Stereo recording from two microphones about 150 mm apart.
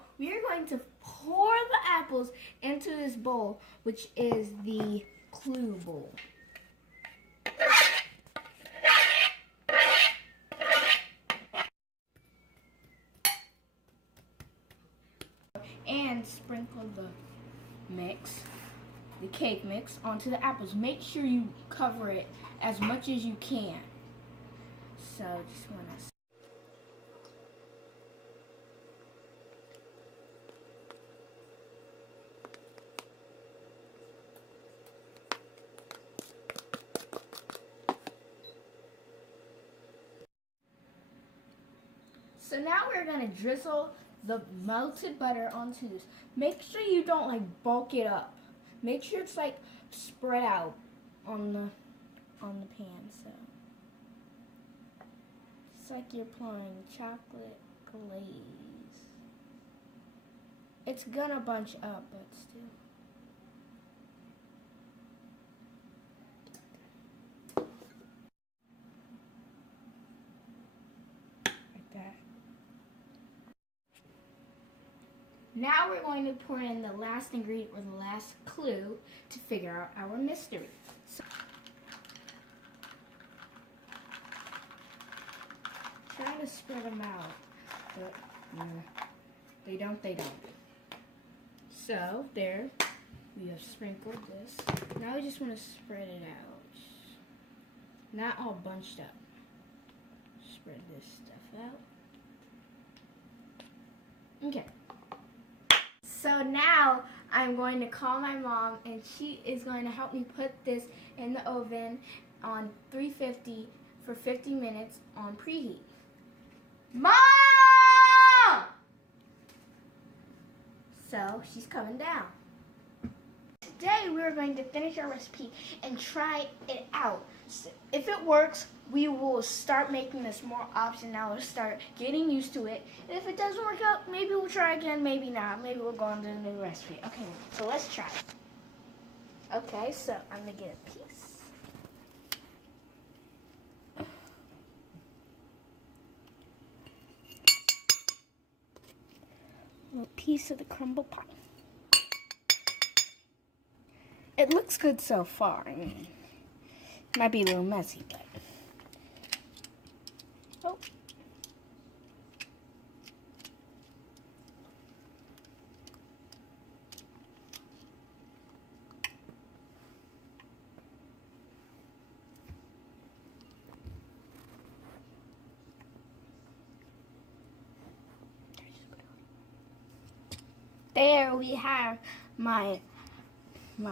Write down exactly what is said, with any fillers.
We are going to pour the apples into this bowl, which is the Clue bowl. And sprinkle the mix, the cake mix, onto the apples. Make sure you cover it as much as you can. So just want to So now we're going to drizzle the melted butter onto this. Make sure you don't like bulk it up. Make sure it's like spread out on the on the pan. So it's like you're pouring chocolate glaze. It's gonna bunch up, but still. Now we're going to pour in the last ingredient or the last clue to figure out our mystery. So, try to spread them out, but no, they don't, they don't. So, there, we have sprinkled this. Now we just want to spread it out. Not all bunched up. Spread this stuff out. Okay. So now I'm going to call my mom, and she is going to help me put this in the oven on three fifty for fifty minutes on preheat. Mom! So she's coming down. Today we're going to finish our recipe and try it out. So if it works, we will start making this more often now to start getting used to it. And if it doesn't work out, maybe we'll try again, maybe not. Maybe we'll go on to a new recipe. Okay, so let's try it. Okay, so I'm going to get a piece. A little piece of the crumble pie. It looks good so far. I mean, it might be a little messy, but... Oh. There we have my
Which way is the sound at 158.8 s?
20° left (ahead or behind).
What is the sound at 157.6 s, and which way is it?
A woman's voice, 45° left (ahead or behind).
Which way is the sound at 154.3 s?
50° left (ahead or behind).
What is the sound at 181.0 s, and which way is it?
Speech, 30° left (ahead or behind).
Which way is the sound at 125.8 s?
20° left (ahead or behind).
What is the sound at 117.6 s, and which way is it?
Cat, 20° left (ahead or behind).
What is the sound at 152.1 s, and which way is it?
Clink, 5° left (ahead or behind).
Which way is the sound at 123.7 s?
20° left (ahead or behind).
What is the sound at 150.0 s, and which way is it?
A woman's voice, 50° left (ahead or behind).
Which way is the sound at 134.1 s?
25° left (ahead or behind).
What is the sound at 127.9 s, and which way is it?
A woman's voice, 20° left (ahead or behind).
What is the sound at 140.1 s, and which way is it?
A woman's voice, 15° left (ahead or behind).